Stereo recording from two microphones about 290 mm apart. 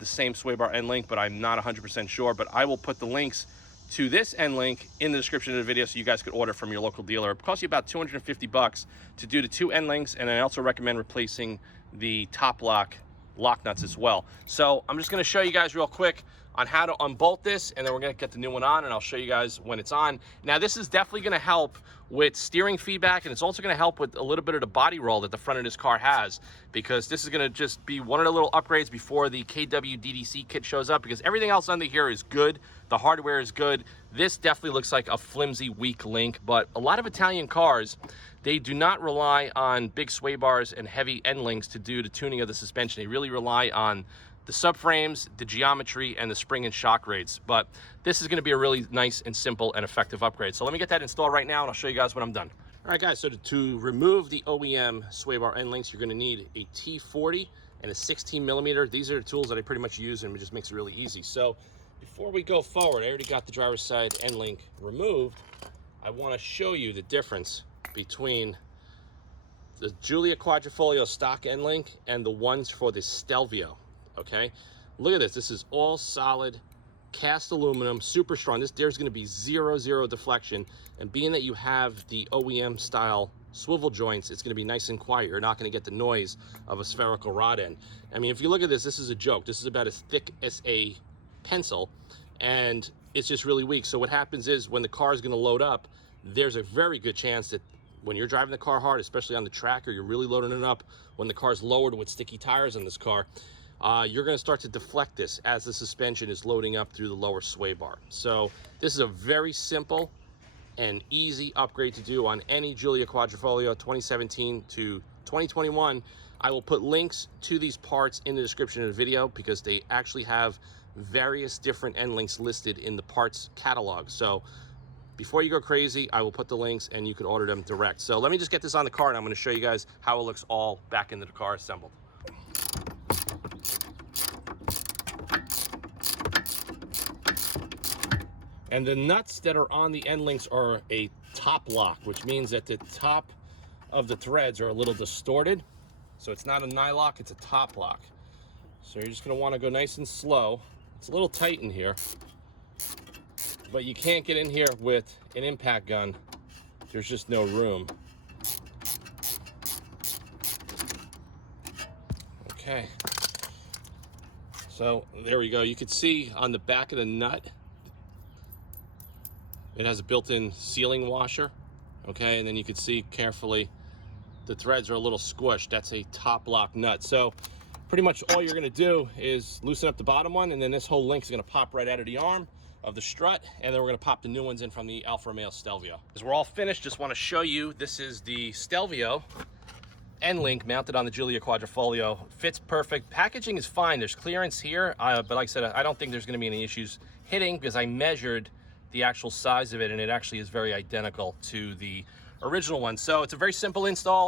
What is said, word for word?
the same sway bar end link, but I'm not one hundred percent sure. But I will put the links to this end link in the description of the video so you guys could order from your local dealer. It costs you about two hundred fifty bucks to do the two end links, and I also recommend replacing the top lock lock nuts as well. So I'm just going to show you guys real quick on how to unbolt this, and then we're going to get the new one on, and I'll show you guys when it's on. Now, this is definitely going to help with steering feedback, and it's also going to help with a little bit of the body roll that the front of this car has, because this is going to just be one of the little upgrades before the K W D D C kit shows up, because everything else under here is good. The hardware is good. This definitely looks like a flimsy, weak link, but a lot of Italian cars, they do not rely on big sway bars and heavy end links to do the tuning of the suspension. They really rely on the subframes, the geometry, and the spring and shock rates. But this is going to be a really nice and simple and effective upgrade. So let me get that installed right now, and I'll show you guys when I'm done. All right, guys, so to, to remove the O E M sway bar end links, you're going to need a T forty and a sixteen millimeter. These are the tools that I pretty much use, and it just makes it really easy. So before we go forward, I already got the driver's side end link removed. I want to show you the difference between the Giulia Quadrifoglio stock end link and the ones for the Stelvio. Okay, look at this. This is all solid cast aluminum, super strong. This there's going to be zero zero deflection, and being that you have the O E M style swivel joints, it's going to be nice and quiet. You're not going to get the noise of a spherical rod end. I mean, if you look at this, this is a joke. This is about as thick as a pencil, and it's just really weak. So what happens is when the car is going to load up, there's a very good chance that when you're driving the car hard, especially on the track, or you're really loading it up when the car's lowered with sticky tires on this car, Uh, you're going to start to deflect this as the suspension is loading up through the lower sway bar. So this is a very simple and easy upgrade to do on any Giulia Quadrifoglio twenty seventeen to twenty twenty-one. I will put links to these parts in the description of the video, because they actually have various different end links listed in the parts catalog. So before you go crazy, I will put the links and you can order them direct. So let me just get this on the car, and I'm going to show you guys how it looks all back into the car assembled. And the nuts that are on the end links are a top lock, which means that the top of the threads are a little distorted. So it's not a nylock, it's a top lock. So you're just gonna wanna go nice and slow. It's a little tight in here, but you can't get in here with an impact gun. There's just no room. Okay. So there we go. You can see on the back of the nut, it has a built-in sealing washer, okay? And then you can see carefully the threads are a little squished. That's a top lock nut. So pretty much all you're gonna do is loosen up the bottom one, and then this whole link is gonna pop right out of the arm of the strut, and then we're gonna pop the new ones in from the Alfa Romeo Stelvio. As we're all finished, just wanna show you, this is the Stelvio end link mounted on the Giulia Quadrifoglio. Fits perfect. Packaging is fine. There's clearance here, uh, but like I said, I don't think there's gonna be any issues hitting, because I measured the actual size of it, and it actually is very identical to the original one. So it's a very simple install.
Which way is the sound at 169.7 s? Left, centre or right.
Centre.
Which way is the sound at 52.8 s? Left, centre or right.
Centre.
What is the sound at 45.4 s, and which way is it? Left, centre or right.
Speech, centre.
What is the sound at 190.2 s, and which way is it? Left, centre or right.
Speech, centre.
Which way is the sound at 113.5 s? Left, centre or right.
Centre.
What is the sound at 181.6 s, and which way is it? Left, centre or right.
Speech, right.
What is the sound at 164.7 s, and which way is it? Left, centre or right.
Speech, right.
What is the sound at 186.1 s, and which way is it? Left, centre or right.
Speech, centre.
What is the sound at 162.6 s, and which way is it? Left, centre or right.
Speech, centre.